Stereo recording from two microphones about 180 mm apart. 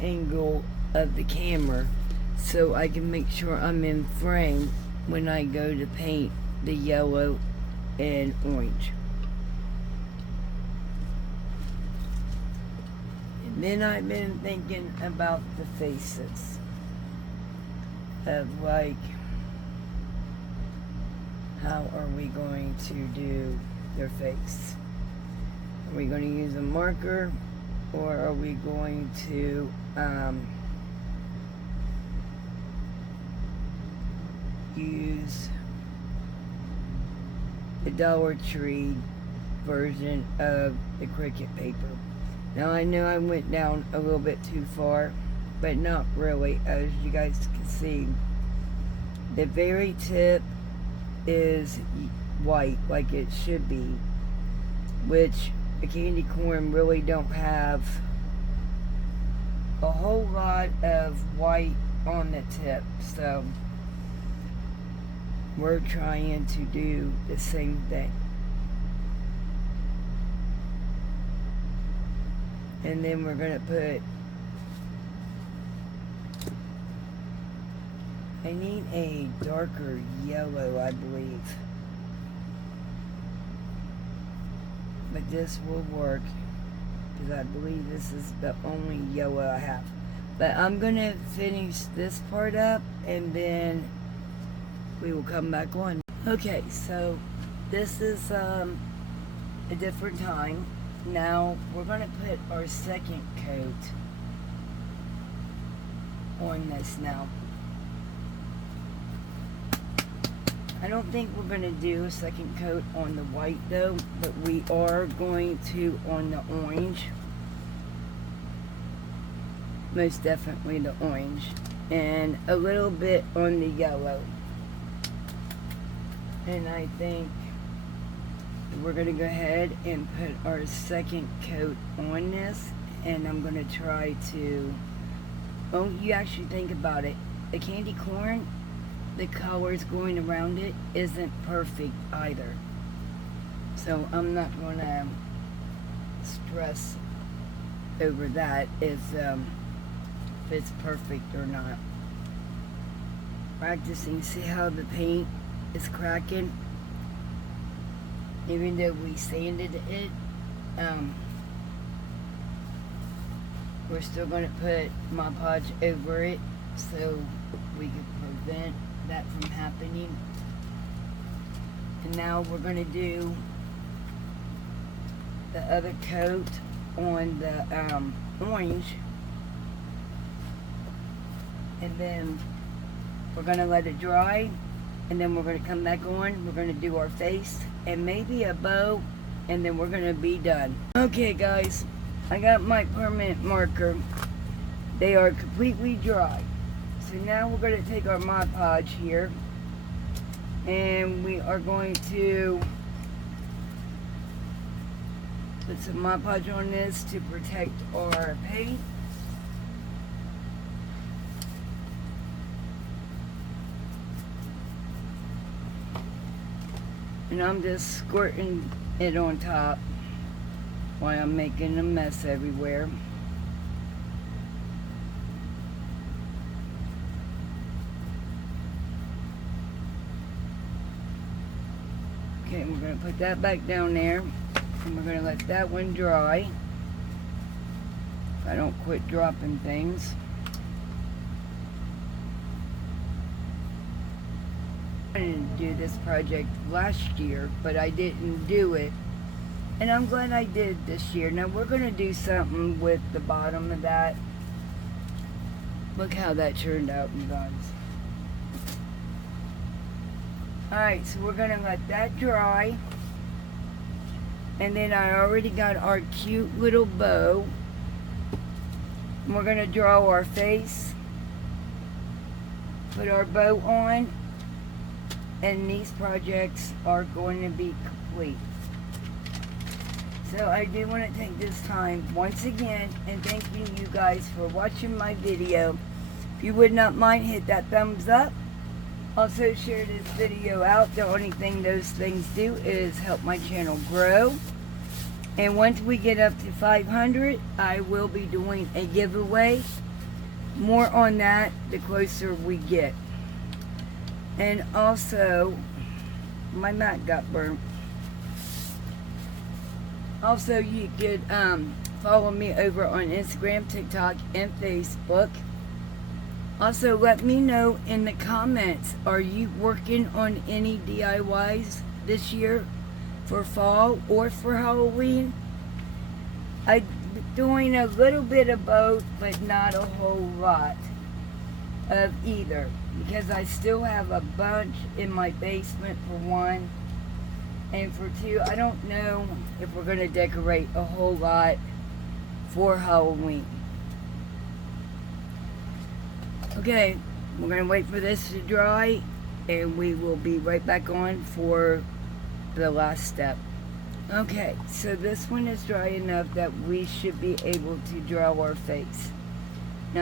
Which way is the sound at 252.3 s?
70° right (ahead or behind).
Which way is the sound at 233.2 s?
65° right (ahead or behind).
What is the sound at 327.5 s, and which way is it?
Speech, 70° right (ahead or behind).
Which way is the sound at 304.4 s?
85° right.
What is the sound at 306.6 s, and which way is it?
Speech, 70° right (ahead or behind).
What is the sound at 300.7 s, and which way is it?
Speech, 85° right.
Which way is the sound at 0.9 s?
35° right (ahead or behind).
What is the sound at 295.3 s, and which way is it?
Speech, 70° right (ahead or behind).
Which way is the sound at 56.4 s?
80° right.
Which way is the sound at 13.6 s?
55° right (ahead or behind).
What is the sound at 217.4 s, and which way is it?
Speech, 65° right (ahead or behind).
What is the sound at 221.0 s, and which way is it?
Speech, 70° right (ahead or behind).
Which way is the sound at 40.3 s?
75° right (ahead or behind).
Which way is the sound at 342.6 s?
90° right.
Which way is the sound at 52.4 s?
80° right.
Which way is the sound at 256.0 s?
80° right.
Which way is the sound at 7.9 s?
40° right (ahead or behind).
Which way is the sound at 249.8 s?
70° right (ahead or behind).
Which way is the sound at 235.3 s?
65° right (ahead or behind).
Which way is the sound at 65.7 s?
75° right (ahead or behind).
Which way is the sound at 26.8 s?
75° right (ahead or behind).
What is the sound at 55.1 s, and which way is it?
Speech, 75° right (ahead or behind).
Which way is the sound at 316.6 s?
80° right.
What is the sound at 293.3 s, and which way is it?
Speech, 70° right (ahead or behind).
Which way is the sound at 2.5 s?
60° right (ahead or behind).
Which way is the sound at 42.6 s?
75° right (ahead or behind).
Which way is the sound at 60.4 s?
70° right (ahead or behind).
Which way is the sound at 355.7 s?
70° right (ahead or behind).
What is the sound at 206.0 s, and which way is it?
Speech, 70° right (ahead or behind).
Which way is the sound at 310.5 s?
75° right (ahead or behind).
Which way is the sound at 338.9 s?
70° right (ahead or behind).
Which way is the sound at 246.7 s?
60° right (ahead or behind).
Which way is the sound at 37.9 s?
75° right (ahead or behind).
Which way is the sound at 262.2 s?
70° right (ahead or behind).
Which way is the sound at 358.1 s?
75° right (ahead or behind).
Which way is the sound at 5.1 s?
55° right (ahead or behind).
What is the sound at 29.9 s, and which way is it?
Speech, 75° right (ahead or behind).